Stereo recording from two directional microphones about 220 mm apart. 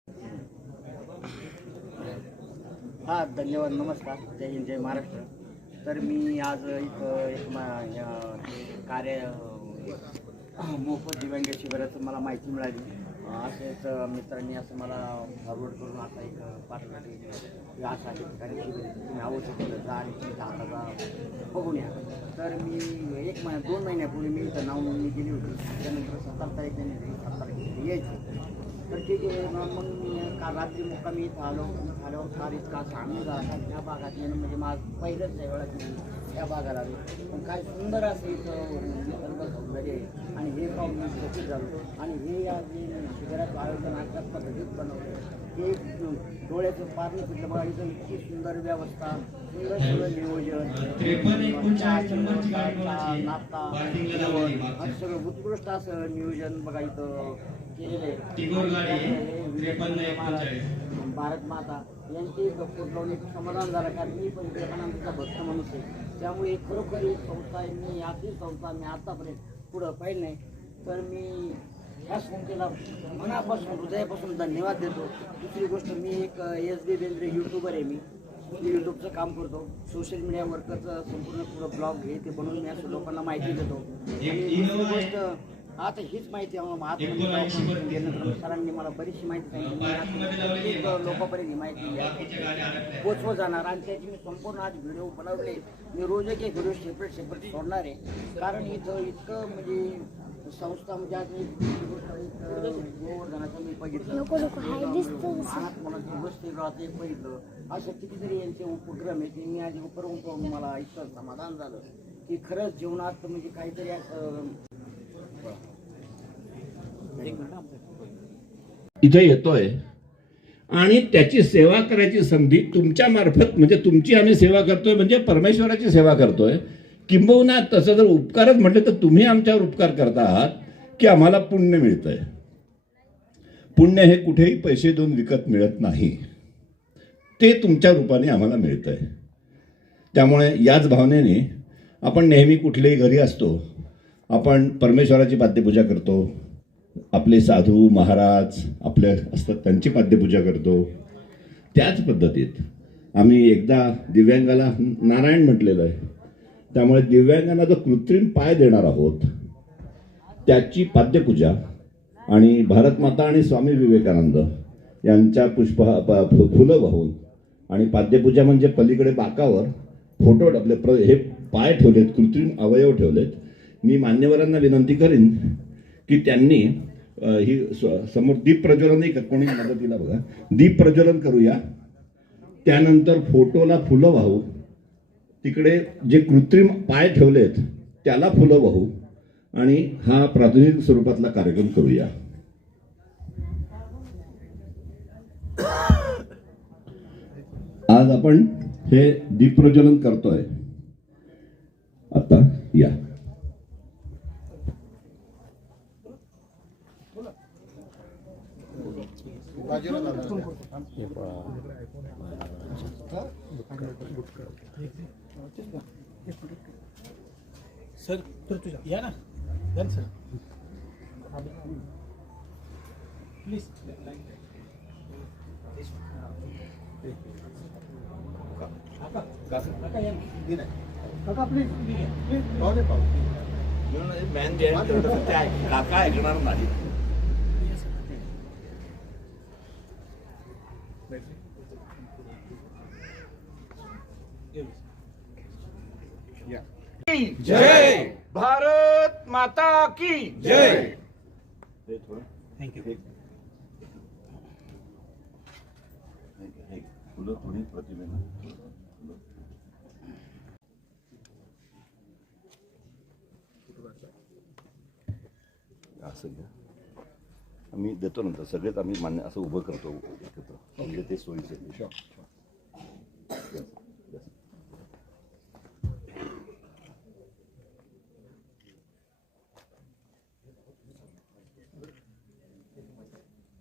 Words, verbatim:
हां धन्यवाद. नमस्कार. जय हिंद, जय महाराष्ट्र. तर मी आज एक एक कार्य मोफत दिव्यांग शिबिराचं मला माहिती मिळाली. असेच मित्रांनी असं मला फॉरवर्ड करून आता एक पाठवली अशा ठिकाणी शिबिर तुम्ही आवश्यक होतं जा आणि तुम्ही हाताचा बघून या. तर मी एक महिन्या दोन महिन्यापूर्वी मी इथं नाव नोंदणी केली होती. त्यानंतर सत्तर तारीख सात तारखेला यायचं. तर ठीक आहे. मग मी काल रात्री मुक्कामी इथं आलो. आल्यावर फार इतका असा आनंद झाला. ह्या भागात येणं म्हणजे माझं पहिलंच आहे वेळा की त्या भागाला आलो. पण काय सुंदर असं इथं निसर्ग सौंदर्य आहे आणि हे पाहून मी चकित झालो. आणि हे या जे शिबिराचं आयोजन अशा पद्धतीत बनवलं हे डोळ्याचं पार नाही तिथलं बघा. इथं इतकी सुंदर व्यवस्था, सुंदर सुंदर नियोजन, नाश्ता असं सगळं उत्कृष्ट असं नियोजन बघा इथं केलेलं आहे. भारत माता यांची लावून एक समाधान झालं. कारण मी पण विवेकानंदाचा भक्त माणूस आहे. त्यामुळे खरोखर एक संस्था आहे. मी अशी संस्था मी आत्तापर्यंत पुढं पाहिलं नाही. तर मी ह्या संस्थेला मनापासून हृदयापासून धन्यवाद देतो. दुसरी गोष्ट मी एक एस बी बेंद्रे यूट्यूबर आहे. मी मी यूट्यूबचं काम करतो. सोशल मीडिया वर्करचं संपूर्ण पुढं ब्लॉग हे ते बनवून मी असं लोकांना माहिती देतो. आणि दुसरी गोष्ट आता हीच माहिती आतमध्ये गेल्यानंतर सरांनी मला बरीचशी माहिती सांगितली. लोकांपर्यंत ही माहिती पोचवत जाणार आणि त्याची मी संपूर्ण आज व्हिडिओ बनवले. मी रोज एक एक व्हिडिओ सेपरेट सेपरेट सोडणार आहे. कारण इथं इतकं म्हणजे संस्था म्हणजे आज गोवर्धनाचं मी बघितलं, लहानात मुलांचं वसतिगृहाचं एक बघितलं. असं कितीतरी यांचे उपक्रम आहे की मी आज उपक्रम पाहून मला इतकं समाधान झालं की खरंच जीवनात म्हणजे काहीतरी असं. इथे येतोय आणि त्याची सेवा करायची संधी तुमच्या मार्फत म्हणजे तुमची आम्ही सेवा करतोय म्हणजे परमेश्वराची सेवा करतोय. किंबहुना तसं जर उपकारच म्हटलं तर तुम्ही आमच्यावर उपकार करता आहात की आम्हाला पुण्य मिळतंय. पुण्य हे कुठेही पैसे देऊन विकत मिळत नाही. ते तुमच्या रूपाने आम्हाला मिळतंय. त्यामुळे याच भावनेने आपण नेहमी कुठल्याही घरी असतो आपण परमेश्वराची पाद्यपूजा करतो. आपले साधू महाराज आपले असतात त्यांची पाद्यपूजा करतो. त्याच पद्धतीत आम्ही एकदा दिव्यांगाला नारायण म्हटलेलं आहे. त्यामुळे दिव्यांगांना जो कृत्रिम पाय देणार आहोत त्याची पाद्यपूजा आणि भारतमाता आणि स्वामी विवेकानंद यांच्या पुष्प फुलं वाहून आणि पाद्यपूजा म्हणजे पलीकडे बाकावर फोटो आपले प्र हे पाय ठेवलेत, कृत्रिम अवयव ठेवलेत. मी मान्यवरांना विनंती करीन की त्यांनी ही समोर दीप प्रज्वलन का कोणी मदतीला बघा दीप प्रज्वलन करूया. त्यानंतर फोटोला फुलं वाहू. तिकडे जे कृत्रिम पाय ठेवलेत त्याला फुलं वाहू आणि हा प्रातिनिधिक स्वरूपातला कार्यक्रम करूया. आज आपण हे दीप प्रज्वलन करतोय. आता या सर तर तुझ्या या ना डन सर प्लीज. काका प्लीज प्लीज पाहुणे पाहू मॅन जे काका ऐकणार नाही. जय भारत माता की जय. थँक्यू. फुलं थोडी प्रतिमेनं असं घ्या. आम्ही देतो नंतर सगळेच आम्ही मान्य असं उभं करतो एकत्र म्हणजे ते सोयीचं.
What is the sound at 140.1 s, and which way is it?
Speech, 20° left (ahead or behind).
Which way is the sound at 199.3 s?
20° left (ahead or behind).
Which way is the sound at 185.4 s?
50° right (ahead or behind).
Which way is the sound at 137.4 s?
20° left (ahead or behind).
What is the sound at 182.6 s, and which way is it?
Speech, 45° right (ahead or behind).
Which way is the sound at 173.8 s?
25° right (ahead or behind).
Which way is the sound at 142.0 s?
20° left (ahead or behind).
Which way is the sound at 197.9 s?
10° left (ahead or behind).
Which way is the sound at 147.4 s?
25° left (ahead or behind).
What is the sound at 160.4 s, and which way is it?
Speech, 25° left (ahead or behind).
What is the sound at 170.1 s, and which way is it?
A man's voice, 15° right (ahead or behind).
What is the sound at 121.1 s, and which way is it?
A man's voice, 40° left (ahead or behind).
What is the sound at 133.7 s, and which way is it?
A man's voice, 15° left (ahead or behind).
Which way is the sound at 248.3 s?
Centre (ahead or behind).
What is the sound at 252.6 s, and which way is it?
A man's voice, 10° right (ahead or behind).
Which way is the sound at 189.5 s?
45° right (ahead or behind).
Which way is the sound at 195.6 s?
10° right (ahead or behind).